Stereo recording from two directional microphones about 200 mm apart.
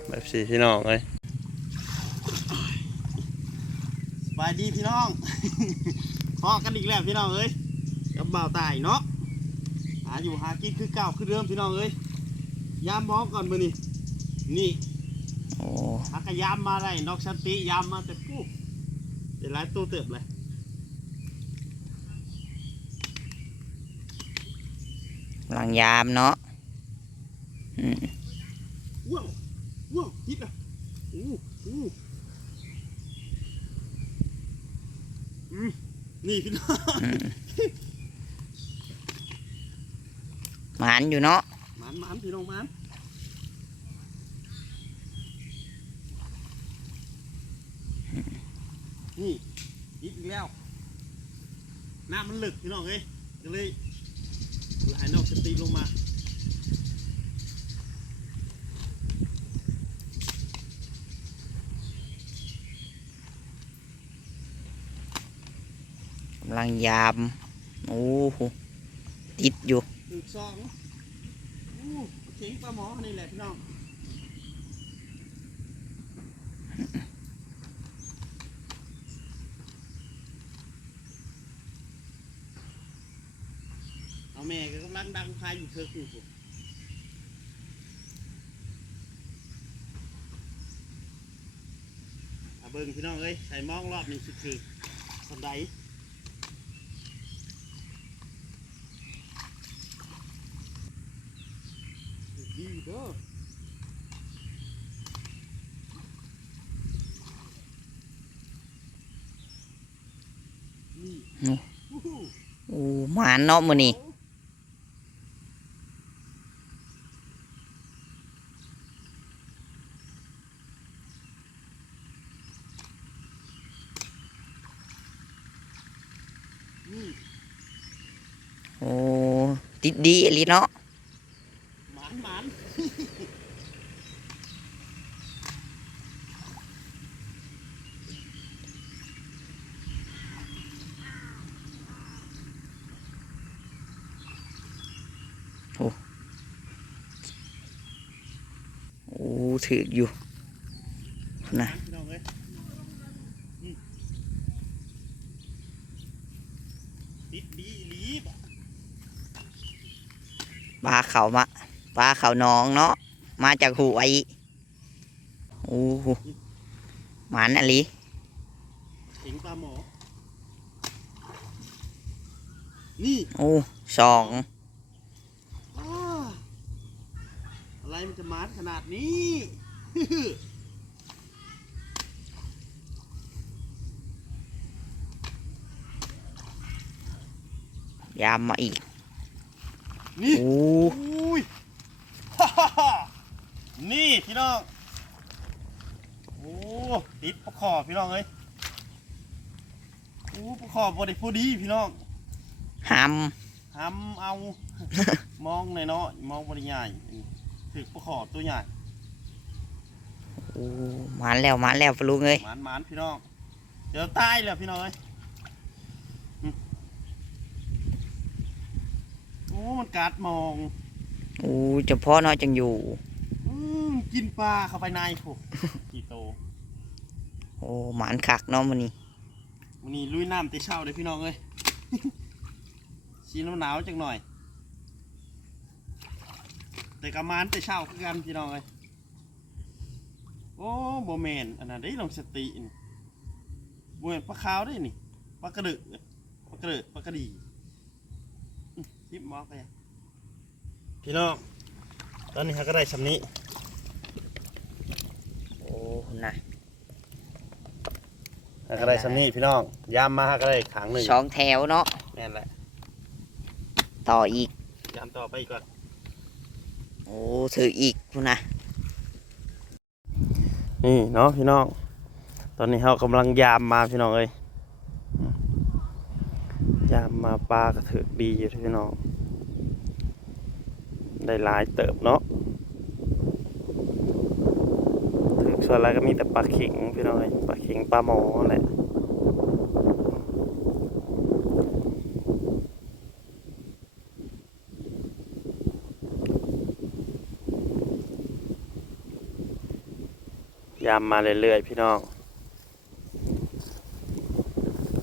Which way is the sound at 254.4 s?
25° right (ahead or behind).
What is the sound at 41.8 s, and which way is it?
Speech, 25° right (ahead or behind).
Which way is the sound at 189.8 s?
10° left (ahead or behind).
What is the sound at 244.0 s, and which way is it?
A man's voice, centre (ahead or behind).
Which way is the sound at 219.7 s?
5° right (ahead or behind).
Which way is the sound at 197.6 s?
15° right (ahead or behind).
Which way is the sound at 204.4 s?
Centre (ahead or behind).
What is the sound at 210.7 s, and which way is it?
Speech, 15° left (ahead or behind).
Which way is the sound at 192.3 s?
15° right (ahead or behind).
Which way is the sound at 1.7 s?
20° right (ahead or behind).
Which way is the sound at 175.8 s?
25° right (ahead or behind).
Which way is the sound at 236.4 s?
Centre (ahead or behind).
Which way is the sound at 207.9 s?
Centre (ahead or behind).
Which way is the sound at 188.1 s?
Centre (ahead or behind).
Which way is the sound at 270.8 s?
10° left (ahead or behind).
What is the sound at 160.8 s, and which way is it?
Speech, 5° right (ahead or behind).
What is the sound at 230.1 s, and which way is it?
Speech, 5° right (ahead or behind).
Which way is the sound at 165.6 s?
Centre (ahead or behind).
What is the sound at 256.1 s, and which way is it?
A man's voice, centre (ahead or behind).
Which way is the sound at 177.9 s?
25° right (ahead or behind).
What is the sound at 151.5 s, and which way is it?
Speech, centre (ahead or behind).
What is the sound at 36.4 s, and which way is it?
Speech, 20° right (ahead or behind).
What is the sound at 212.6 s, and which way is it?
Speech, 15° right (ahead or behind).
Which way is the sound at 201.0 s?
20° right (ahead or behind).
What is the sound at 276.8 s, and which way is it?
Speech, 10° left (ahead or behind).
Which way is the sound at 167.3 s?
Centre (ahead or behind).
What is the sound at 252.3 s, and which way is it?
Speech, 35° right (ahead or behind).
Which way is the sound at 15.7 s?
5° left (ahead or behind).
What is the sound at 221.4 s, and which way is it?
Speech, 10° left (ahead or behind).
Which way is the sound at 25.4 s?
5° right (ahead or behind).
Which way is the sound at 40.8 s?
Centre (ahead or behind).